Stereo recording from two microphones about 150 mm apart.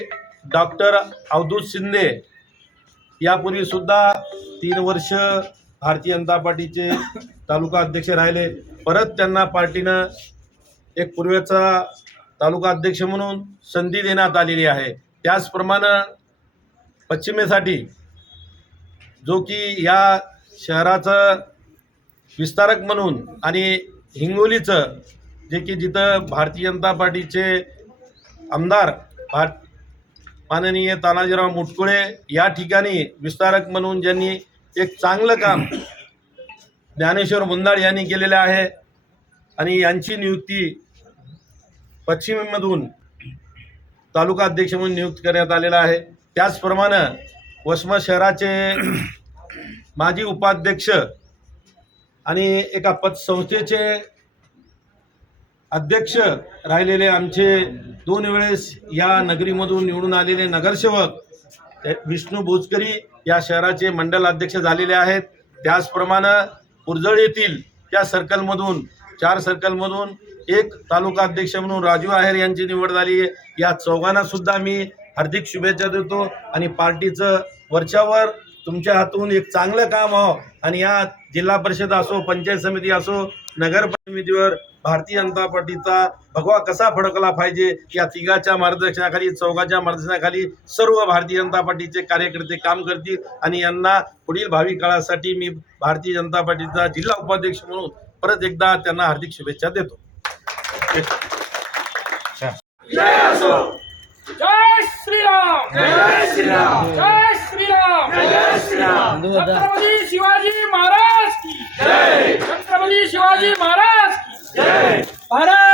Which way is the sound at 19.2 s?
5° left (ahead or behind).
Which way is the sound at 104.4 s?
15° left (ahead or behind).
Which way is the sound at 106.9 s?
20° left (ahead or behind).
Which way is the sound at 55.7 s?
35° left (ahead or behind).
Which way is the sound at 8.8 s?
5° left (ahead or behind).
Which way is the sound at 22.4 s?
5° left (ahead or behind).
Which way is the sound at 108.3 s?
10° left (ahead or behind).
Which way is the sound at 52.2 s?
20° left (ahead or behind).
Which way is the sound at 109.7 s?
15° left (ahead or behind).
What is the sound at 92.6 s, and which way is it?
A man's voice, 10° right (ahead or behind).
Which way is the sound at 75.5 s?
15° left (ahead or behind).